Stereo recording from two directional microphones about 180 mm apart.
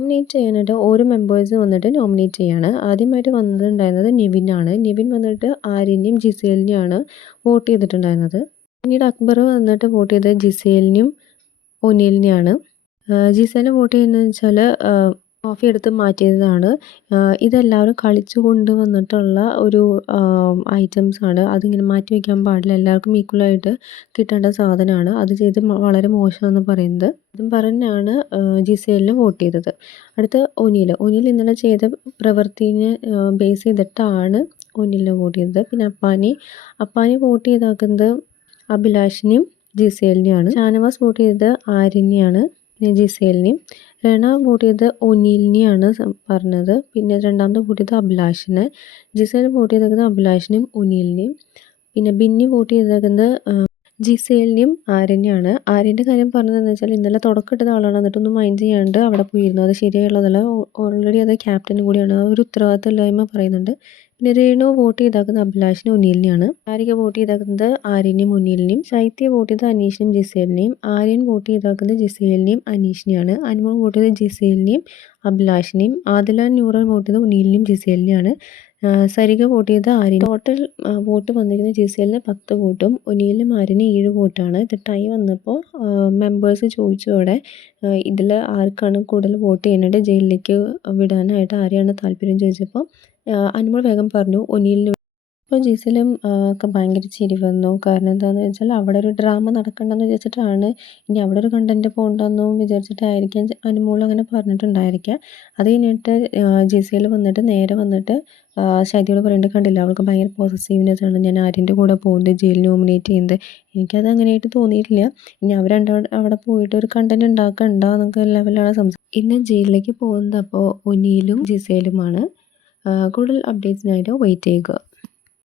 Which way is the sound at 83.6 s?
45° left (ahead or behind).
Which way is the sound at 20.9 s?
45° left (ahead or behind).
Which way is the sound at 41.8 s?
55° left (ahead or behind).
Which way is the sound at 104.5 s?
40° left (ahead or behind).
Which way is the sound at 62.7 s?
40° left (ahead or behind).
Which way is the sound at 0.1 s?
35° left (ahead or behind).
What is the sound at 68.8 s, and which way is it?
Speech, 40° left (ahead or behind).